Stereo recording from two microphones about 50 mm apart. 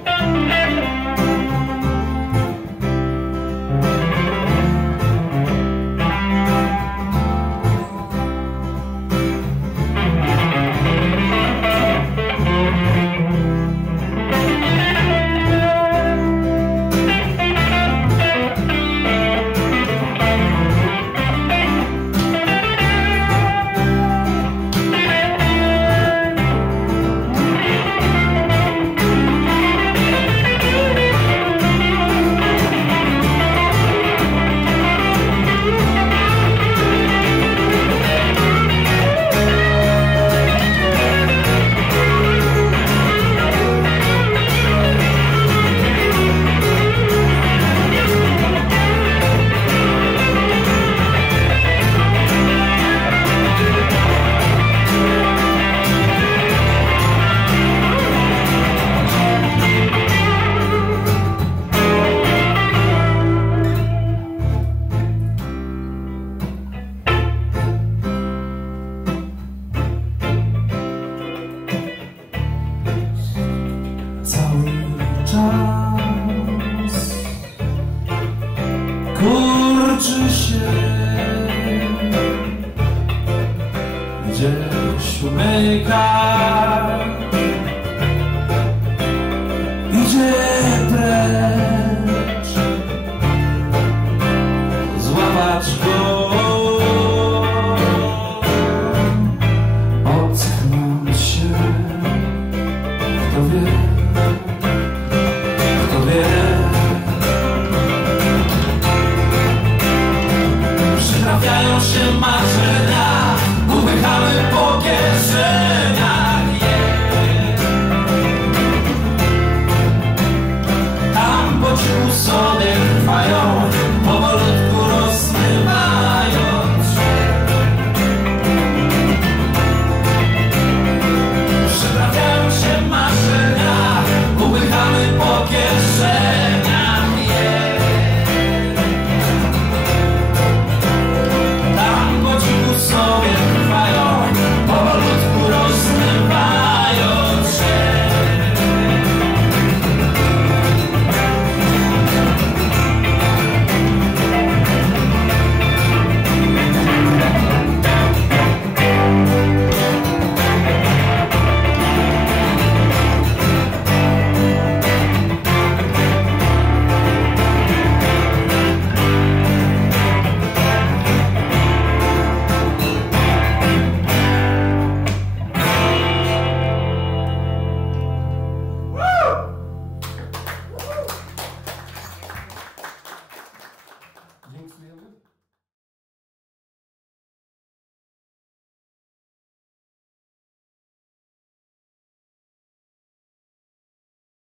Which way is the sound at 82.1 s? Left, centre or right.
Centre.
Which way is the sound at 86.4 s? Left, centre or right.
Centre.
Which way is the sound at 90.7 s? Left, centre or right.
Left.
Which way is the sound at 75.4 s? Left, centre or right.
Centre.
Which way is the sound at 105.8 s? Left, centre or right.
Centre.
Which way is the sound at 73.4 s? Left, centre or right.
Right.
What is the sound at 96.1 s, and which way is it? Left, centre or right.
Music, centre.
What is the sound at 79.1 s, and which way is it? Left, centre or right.
Music, left.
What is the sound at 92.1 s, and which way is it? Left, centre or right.
Music, centre.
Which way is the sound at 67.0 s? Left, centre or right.
Centre.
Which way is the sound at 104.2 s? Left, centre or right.
Centre.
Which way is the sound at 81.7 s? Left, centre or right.
Centre.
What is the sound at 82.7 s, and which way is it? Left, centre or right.
Music, centre.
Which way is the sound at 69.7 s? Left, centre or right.
Centre.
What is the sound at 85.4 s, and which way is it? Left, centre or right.
Music, centre.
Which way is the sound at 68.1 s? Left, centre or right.
Right.